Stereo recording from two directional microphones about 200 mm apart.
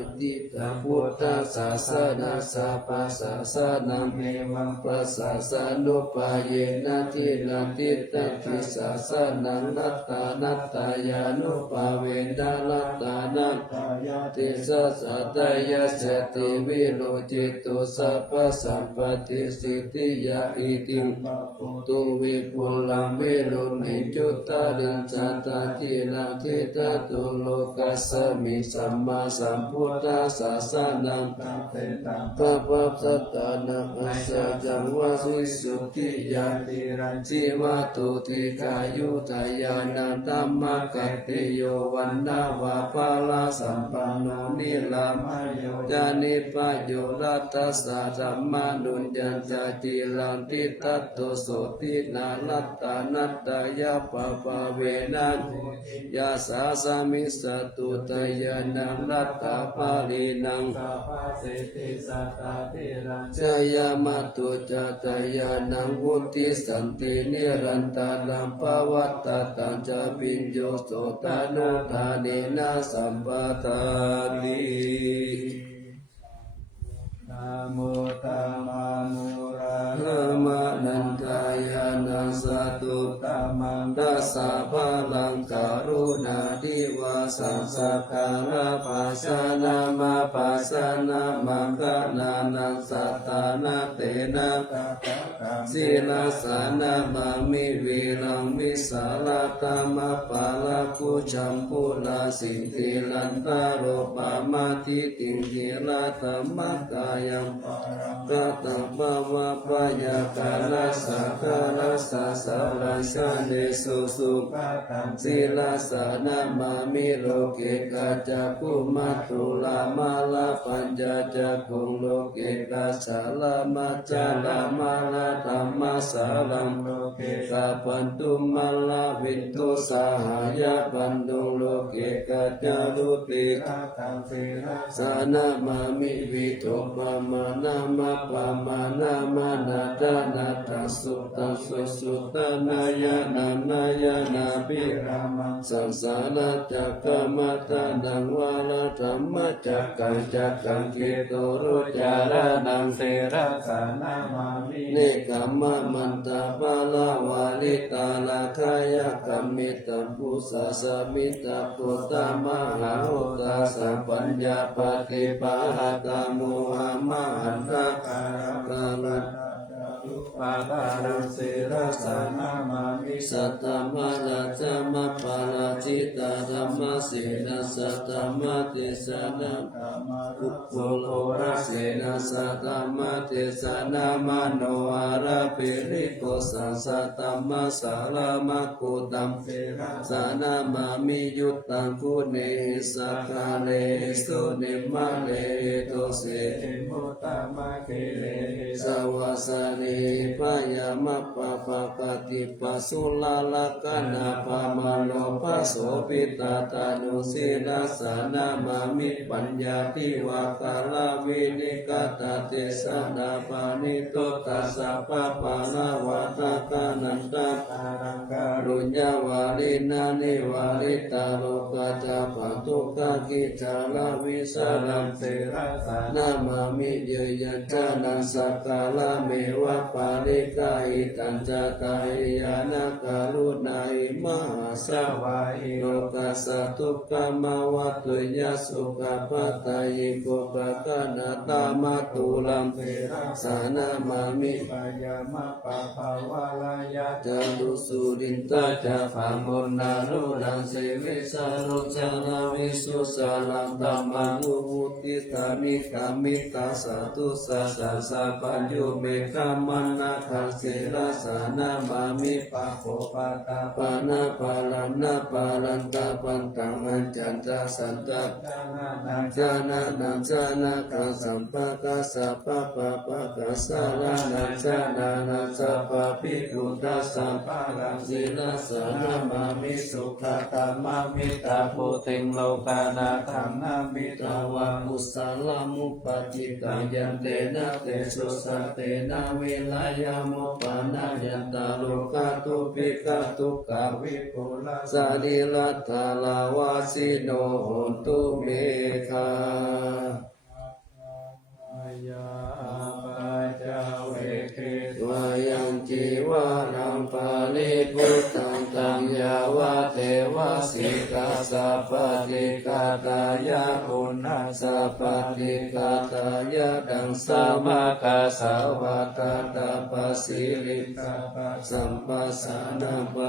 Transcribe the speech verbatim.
ติตังพุทธศาสนาสัพพศาสนาเมวังปัสสะสนุปาเยนะทินาทิตัสสิศาสนังนัตตานัตตายานุปาเวนะนัตตานัตตายาติสัสสะตายะสติวิโรจิตุสัพพสัมปติสิทธิยาอิติตุวิปุลลังเวโรนิจุตตาริจัตตาทินาทิตตุโลกัสสมิสัมมาสัมพุทธัสสะสนังพระปัสสะตานังอัสสะจังวะสุสุขิยาติรันจิวะตุติกายุทายานันตัมมะกัตติโยวันนาวะภาลาสัมปันโนนิลามโยจานิปโยรัตตัสสะธัมมานุญญันจติลันติตัตโตโสตินานัตตานัตตายะปะปะเวนะยาสาสมิสตุตยานังรัตตาภาลินังจายามาตุจตยานังวุติสันตินิรันตานังภวัตตาตัญจปิญโยโสตานุทานินาสัมปทานินะโมตัมมานุราละมะนันทายานัสตุตัมมังดัสสะภะลังกรุณาธิวาสังสักการะปัสสะนะมาปัสสะนะมังคะนานัสสัตตานะเตนะสิลาสานะมามิวิลังวิสาลตามะปะละกุจัมปุลาสิทธิลันตาโรปะมาทิติงหิราธัมมกายังตตะภวะปะยากาลัสสะกาลัสสะสารังสะเนสุสุสิลาสานะมามิโลเกกัจจคุมัตตุลามาลาปัญจจักขุโลเกกัสสะลามัจจาลามาลาธัมมาสารังโลเกกัปปันตุมัลลาวินตุสาหายะปันตุโลเกกัจจารุติสานะมามิวิโตปะมานะมะปะมานะมานะตานะตัสสุตัสสุสุตนายะนานายะนาภิรามังสังสาระจักขมัตตานังวาลธัมมจักขังจักขังเกโตรุจาระนังเสระสานะมามิเนกัมมะมันตาภาลาวาลิตาลาคายะกัมมิตปุสะสมิตาปุตตมหาอุตตาสัพพัญญาปฏิปะหะตามุหะมะหันตะการะ ปาตานังสิรสานามามิสัตตมะราชมะปาราจิตาธัมมะสินะสัตตมะติสนะอุปโภโรสินะสัตตมะติสนะมโนอาราภิริโกสัสสัตตมะสารมะกุตัมสิรสานามามิยุตตังคุเนสักขาเลสุนิมะเลโตเสมุตตมะเคเลสวาสานิพยามะปะปะปฏิปัสสุลาลกนาปะมะโลภะโสภิตาตานุสิราสานามามิปัญญาทิวากาลวินิกตเตสนาปานิโตตัสสะปะปะละวะตะกานันตะรังกาลุญญาวารินานิวาริตาโลกาจาปันตุกะกิจาลวิสารัมสิราสานามามิเยยัจานังสักกาลเมวะปาริกาอิตัญจกายยานะกาลุนาอิมหาสวาหิโลกัสสะทุกขมวัตตุยสุขปัตตายิโกปะกะนะตามาตุลัมสิราสานามามิปยามะปะภาวะลายะจารุสุรินตาจาภามนารุดังเสวิสารุจานาวิสุสาลังตัมมังอุมุติตานิกามิตาสาตุสัสสะสัพพัญญูเมฆามันนาคัสสิราสานามามิปะโคปะตาปะนาปะลันนาปะลันตาปันตังอัญจันตาสันตะจานานังจานาคัสสัมปะกัสสะปะปะปะกัสสะลานังจานานังสัพพะภิกขุตัสสะปะรังสิราสานามามิสุขตามามิตาโพธิงโลกานาธัมนามิตาวะมุสสาลามุปจิตังยันเตนะเตสุสัตเตนะเวลายามุปานายันตาโลกาตุปิกาตุกาวิปุลาสาริลัตถาลาวาสิโนโหตุเมฆายาปัจจเวคิวายัญจิวานังปาลิพุทธังตังยาวะเทวะสิกาสัพพติกาตายะคุณัสสัพพติกาตายะดังสัมมากัสสะวะตาตาปะสิริกาปะสัมปัสสะนะ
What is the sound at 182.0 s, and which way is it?
Mantra, 15° left (ahead or behind).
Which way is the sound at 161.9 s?
20° left (ahead or behind).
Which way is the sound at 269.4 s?
15° left (ahead or behind).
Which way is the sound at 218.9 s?
20° left (ahead or behind).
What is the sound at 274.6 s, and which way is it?
Mantra, 20° left (ahead or behind).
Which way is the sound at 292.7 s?
15° left (ahead or behind).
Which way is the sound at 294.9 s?
15° left (ahead or behind).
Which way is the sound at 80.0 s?
15° left (ahead or behind).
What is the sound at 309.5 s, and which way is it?
Mantra, 15° left (ahead or behind).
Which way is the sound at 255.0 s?
20° left (ahead or behind).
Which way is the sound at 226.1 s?
20° left (ahead or behind).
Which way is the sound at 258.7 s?
15° left (ahead or behind).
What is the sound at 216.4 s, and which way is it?
Mantra, 20° left (ahead or behind).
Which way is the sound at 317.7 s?
5° left (ahead or behind).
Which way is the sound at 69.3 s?
20° left (ahead or behind).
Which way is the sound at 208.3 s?
20° left (ahead or behind).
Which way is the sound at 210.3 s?
20° left (ahead or behind).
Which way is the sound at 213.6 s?
20° left (ahead or behind).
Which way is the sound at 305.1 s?
20° left (ahead or behind).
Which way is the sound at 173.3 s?
25° left (ahead or behind).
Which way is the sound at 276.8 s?
20° left (ahead or behind).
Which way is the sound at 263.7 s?
20° left (ahead or behind).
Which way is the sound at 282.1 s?
5° left (ahead or behind).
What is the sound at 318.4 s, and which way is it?
Mantra, 20° left (ahead or behind).